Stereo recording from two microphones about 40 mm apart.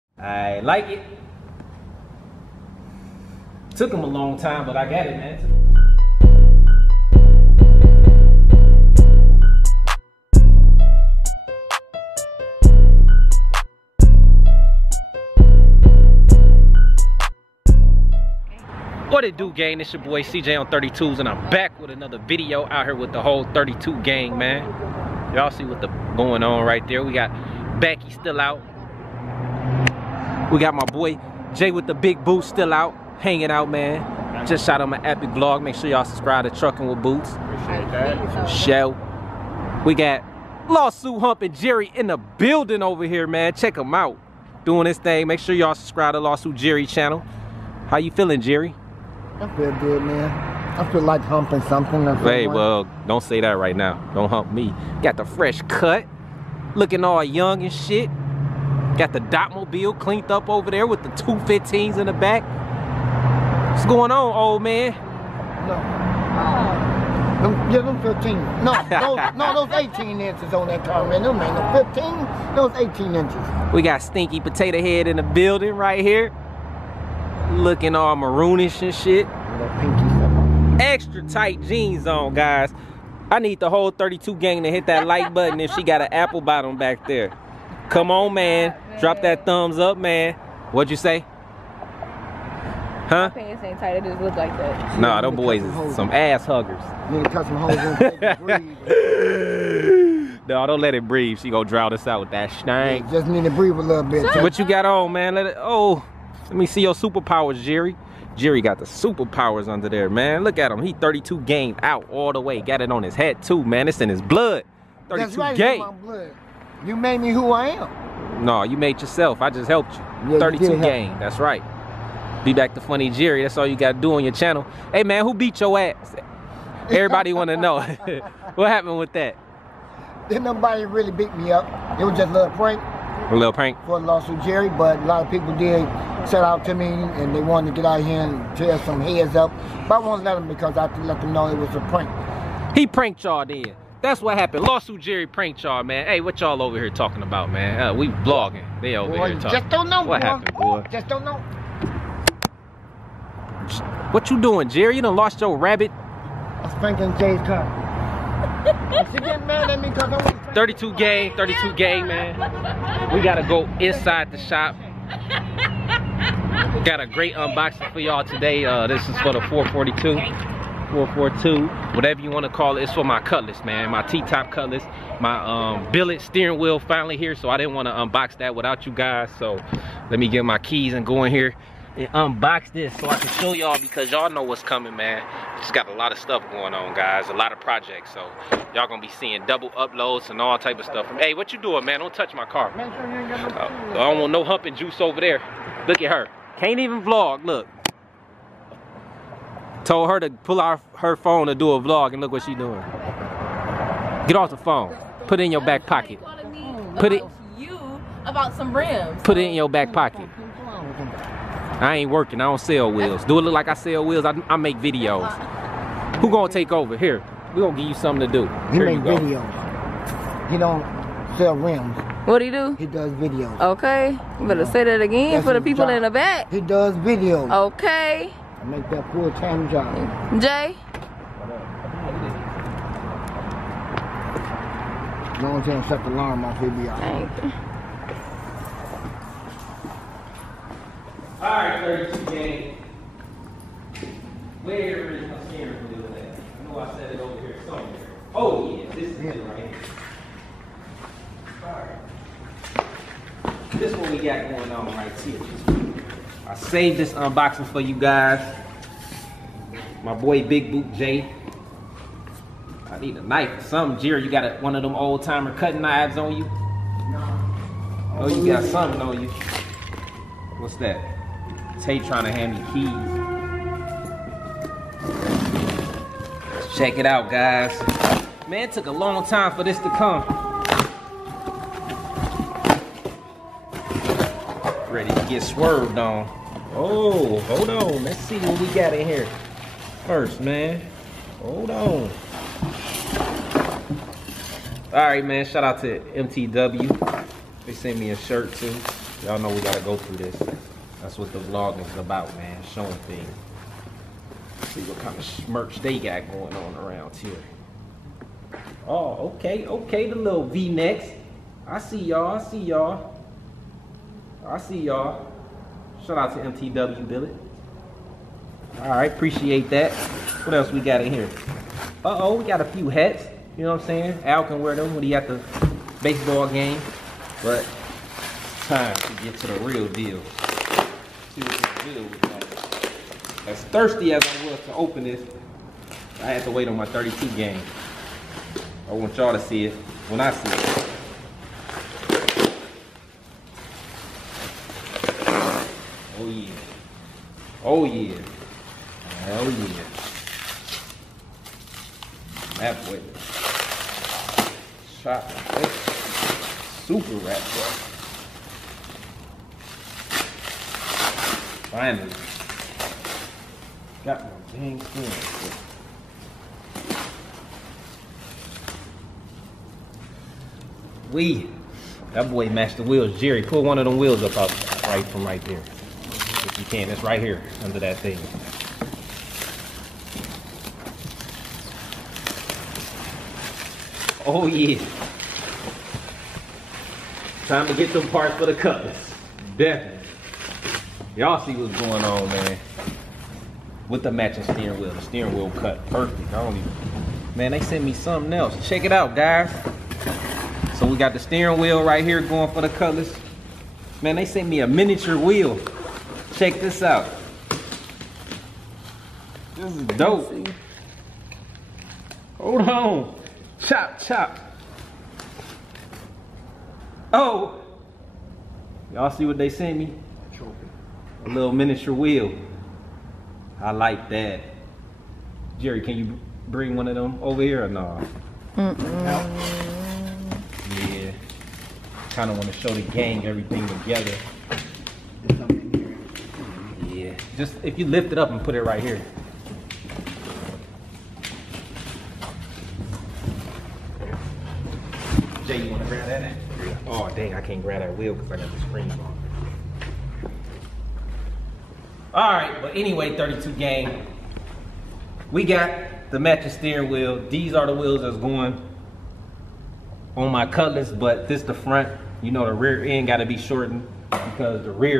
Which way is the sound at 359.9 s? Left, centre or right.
Centre.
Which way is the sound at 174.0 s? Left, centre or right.
Left.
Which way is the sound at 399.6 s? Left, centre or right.
Left.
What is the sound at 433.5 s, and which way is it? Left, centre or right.
Speech, left.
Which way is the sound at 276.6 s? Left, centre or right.
Centre.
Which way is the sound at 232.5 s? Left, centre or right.
Right.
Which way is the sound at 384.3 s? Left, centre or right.
Right.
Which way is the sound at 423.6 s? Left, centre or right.
Centre.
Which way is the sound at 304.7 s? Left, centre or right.
Centre.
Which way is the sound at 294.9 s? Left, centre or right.
Centre.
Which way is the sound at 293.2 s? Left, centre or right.
Centre.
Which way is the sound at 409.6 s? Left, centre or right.
Centre.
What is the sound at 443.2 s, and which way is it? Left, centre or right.
Boat, centre.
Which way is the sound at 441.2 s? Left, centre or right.
Centre.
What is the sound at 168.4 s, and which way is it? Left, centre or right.
Speech, left.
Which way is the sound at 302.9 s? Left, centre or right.
Centre.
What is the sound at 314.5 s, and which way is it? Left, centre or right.
Speech, centre.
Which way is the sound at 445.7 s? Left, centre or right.
Right.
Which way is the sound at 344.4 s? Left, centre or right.
Centre.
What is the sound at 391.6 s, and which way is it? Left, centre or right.
A man's voice, right.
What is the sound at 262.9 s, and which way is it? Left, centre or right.
A man's voice, centre.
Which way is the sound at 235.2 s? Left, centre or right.
Right.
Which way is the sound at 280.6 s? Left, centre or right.
Centre.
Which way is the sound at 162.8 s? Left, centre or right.
Left.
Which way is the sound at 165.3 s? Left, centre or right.
Right.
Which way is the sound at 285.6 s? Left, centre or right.
Centre.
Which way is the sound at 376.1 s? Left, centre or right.
Centre.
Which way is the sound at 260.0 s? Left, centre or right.
Centre.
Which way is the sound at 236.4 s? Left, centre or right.
Left.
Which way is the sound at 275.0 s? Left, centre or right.
Centre.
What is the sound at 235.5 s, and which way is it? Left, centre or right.
Speech, left.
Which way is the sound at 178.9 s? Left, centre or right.
Centre.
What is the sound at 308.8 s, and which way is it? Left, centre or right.
Speech, centre.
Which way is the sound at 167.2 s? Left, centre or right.
Right.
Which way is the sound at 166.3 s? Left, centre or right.
Right.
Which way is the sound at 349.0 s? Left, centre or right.
Left.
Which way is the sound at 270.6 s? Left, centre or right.
Right.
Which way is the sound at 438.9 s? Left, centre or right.
Right.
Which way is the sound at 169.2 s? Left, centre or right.
Right.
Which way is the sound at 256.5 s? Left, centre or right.
Centre.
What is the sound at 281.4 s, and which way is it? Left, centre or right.
Vehicle, centre.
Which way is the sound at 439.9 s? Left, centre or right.
Centre.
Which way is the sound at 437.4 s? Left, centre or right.
Centre.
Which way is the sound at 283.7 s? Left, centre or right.
Centre.